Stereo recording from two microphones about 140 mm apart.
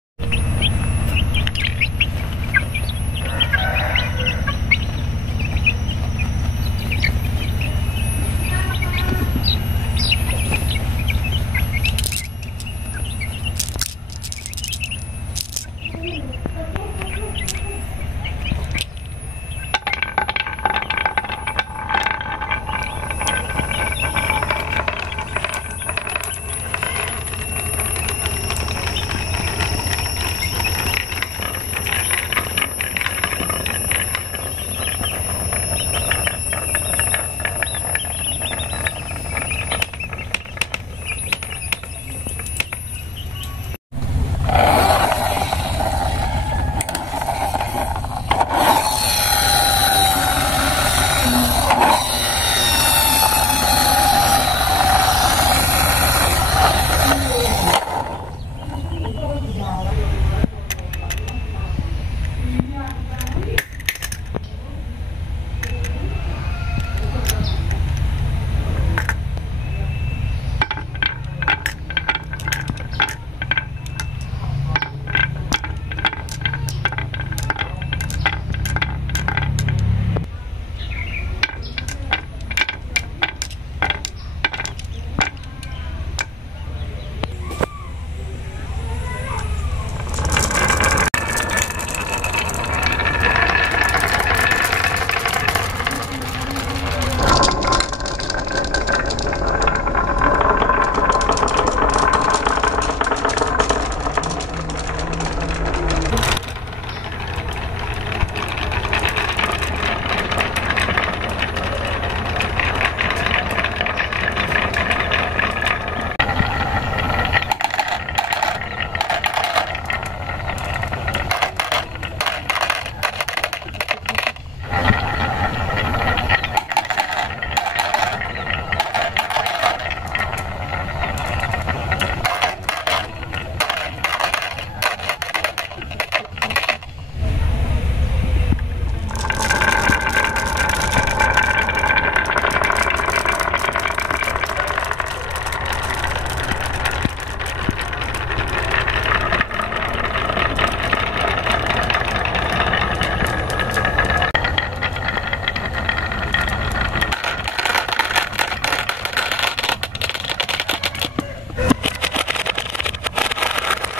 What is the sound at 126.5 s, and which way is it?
Coin, 35° right (ahead or behind).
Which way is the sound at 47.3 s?
Centre (ahead or behind).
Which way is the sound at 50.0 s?
10° left (ahead or behind).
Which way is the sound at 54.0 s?
5° right (ahead or behind).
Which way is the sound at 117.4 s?
35° right (ahead or behind).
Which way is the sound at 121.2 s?
25° right (ahead or behind).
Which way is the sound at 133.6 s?
20° right (ahead or behind).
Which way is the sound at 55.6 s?
15° right (ahead or behind).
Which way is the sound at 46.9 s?
25° right (ahead or behind).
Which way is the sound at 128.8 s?
30° right (ahead or behind).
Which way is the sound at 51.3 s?
20° left (ahead or behind).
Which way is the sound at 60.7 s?
30° right (ahead or behind).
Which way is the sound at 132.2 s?
25° right (ahead or behind).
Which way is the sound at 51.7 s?
Centre (ahead or behind).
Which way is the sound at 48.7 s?
Centre (ahead or behind).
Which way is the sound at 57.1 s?
30° right (ahead or behind).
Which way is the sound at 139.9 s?
20° right (ahead or behind).